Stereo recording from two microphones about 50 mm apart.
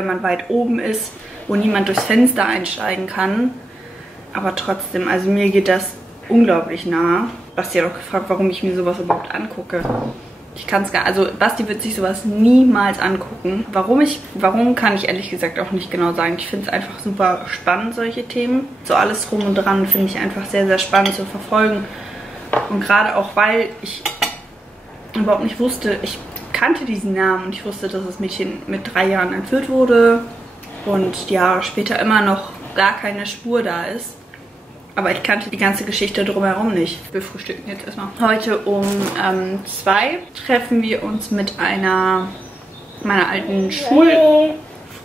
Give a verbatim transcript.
wenn man weit oben ist, wo niemand durchs Fenster einsteigen kann. Aber trotzdem, also mir geht das unglaublich nah. Basti hat auch gefragt, warum ich mir sowas überhaupt angucke. Ich kann es gar also Basti wird sich sowas niemals angucken. Warum ich, warum kann ich ehrlich gesagt auch nicht genau sagen. Ich finde es einfach super spannend, solche Themen. So alles drum und dran finde ich einfach sehr, sehr spannend zu verfolgen. Und gerade auch, weil ich überhaupt nicht wusste, ich kannte diesen Namen und ich wusste, dass das Mädchen mit drei Jahren entführt wurde und Jahre später immer noch gar keine Spur da ist. Aber ich kannte die ganze Geschichte drumherum nicht. Wir frühstücken jetzt erstmal. Heute um ähm, zwei treffen wir uns mit einer meiner alten Schulfreundinnen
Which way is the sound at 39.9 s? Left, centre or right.
Centre.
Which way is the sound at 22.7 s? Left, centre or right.
Centre.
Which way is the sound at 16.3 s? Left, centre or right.
Right.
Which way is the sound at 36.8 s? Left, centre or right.
Centre.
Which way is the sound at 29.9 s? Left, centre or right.
Centre.